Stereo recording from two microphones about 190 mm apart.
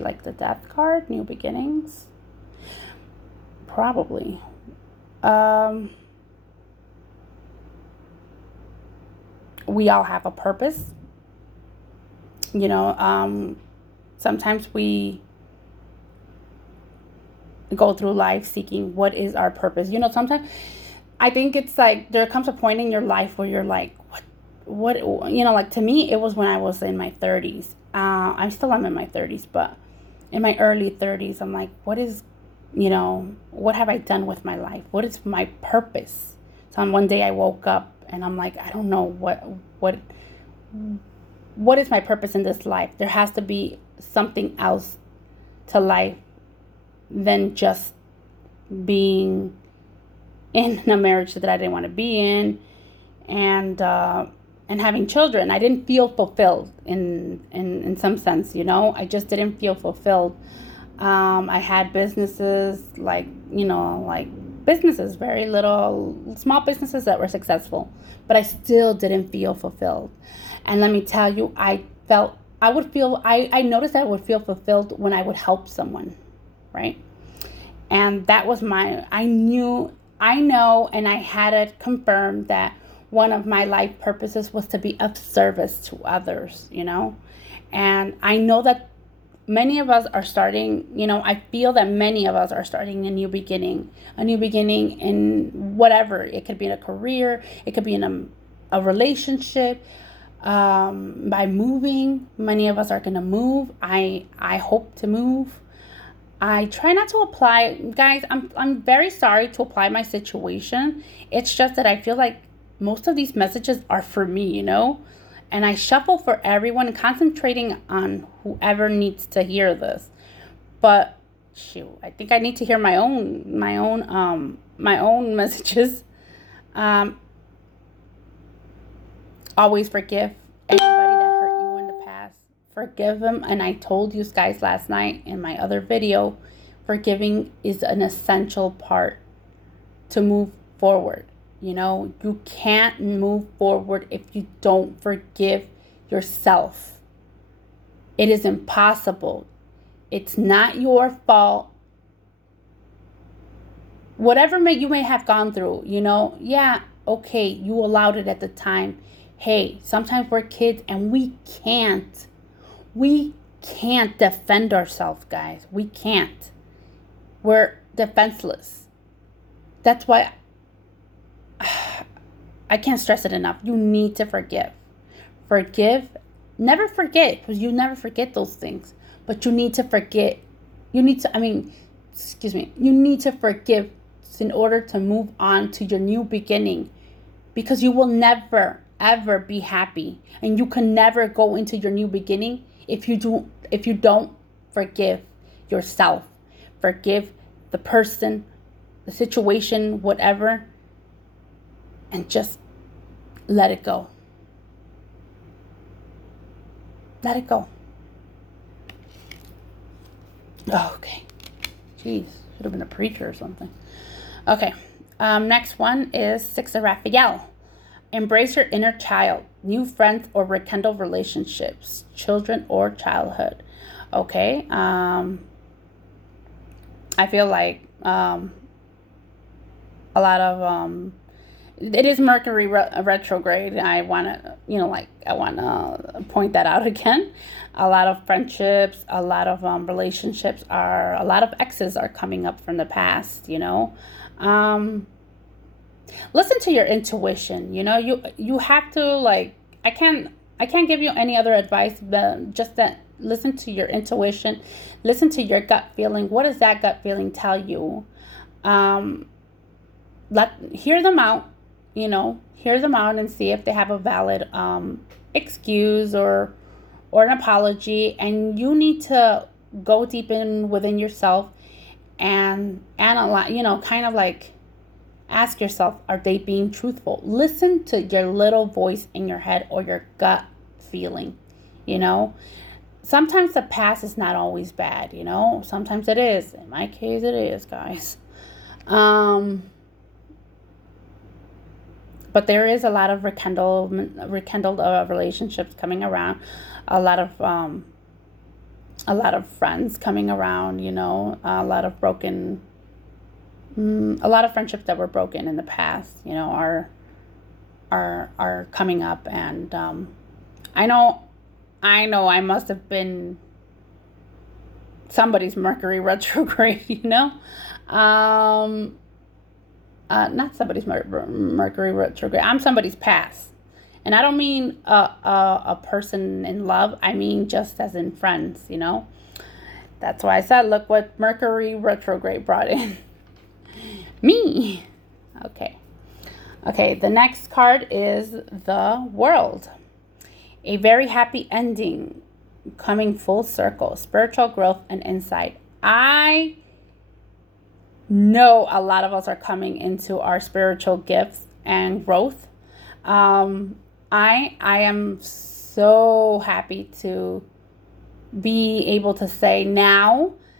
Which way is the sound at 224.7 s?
10° right (ahead or behind).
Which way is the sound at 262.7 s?
15° right (ahead or behind).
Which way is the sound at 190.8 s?
15° right (ahead or behind).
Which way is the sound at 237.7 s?
10° right (ahead or behind).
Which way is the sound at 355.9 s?
45° left (ahead or behind).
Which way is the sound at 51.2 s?
10° right (ahead or behind).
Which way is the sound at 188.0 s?
50° left (ahead or behind).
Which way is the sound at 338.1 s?
10° right (ahead or behind).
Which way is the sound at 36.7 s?
10° right (ahead or behind).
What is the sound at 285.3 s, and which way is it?
Speech, 15° right (ahead or behind).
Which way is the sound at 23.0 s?
10° right (ahead or behind).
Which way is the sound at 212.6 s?
15° right (ahead or behind).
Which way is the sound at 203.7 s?
45° left (ahead or behind).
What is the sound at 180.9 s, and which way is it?
A woman's voice, 15° right (ahead or behind).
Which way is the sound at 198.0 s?
10° right (ahead or behind).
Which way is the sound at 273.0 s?
15° right (ahead or behind).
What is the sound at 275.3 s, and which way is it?
Speech, 15° right (ahead or behind).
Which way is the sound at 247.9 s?
10° right (ahead or behind).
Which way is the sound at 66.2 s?
10° right (ahead or behind).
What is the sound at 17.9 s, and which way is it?
A woman's voice, 10° right (ahead or behind).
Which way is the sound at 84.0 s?
15° right (ahead or behind).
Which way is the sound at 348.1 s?
15° right (ahead or behind).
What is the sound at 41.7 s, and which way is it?
Speech, 10° right (ahead or behind).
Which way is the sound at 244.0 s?
15° right (ahead or behind).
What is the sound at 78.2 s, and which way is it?
A woman's voice, 10° right (ahead or behind).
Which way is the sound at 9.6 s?
15° right (ahead or behind).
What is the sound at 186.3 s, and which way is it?
A woman's voice, 45° left (ahead or behind).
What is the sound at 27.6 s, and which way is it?
Speech, 10° right (ahead or behind).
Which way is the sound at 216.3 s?
10° right (ahead or behind).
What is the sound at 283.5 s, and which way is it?
Speech, 15° right (ahead or behind).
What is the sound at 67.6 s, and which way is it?
A woman's voice, 15° right (ahead or behind).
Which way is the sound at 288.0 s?
10° right (ahead or behind).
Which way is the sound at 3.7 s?
20° right (ahead or behind).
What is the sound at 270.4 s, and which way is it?
Speech, 15° right (ahead or behind).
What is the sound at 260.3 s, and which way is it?
Speech, 15° right (ahead or behind).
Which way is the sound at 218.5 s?
10° right (ahead or behind).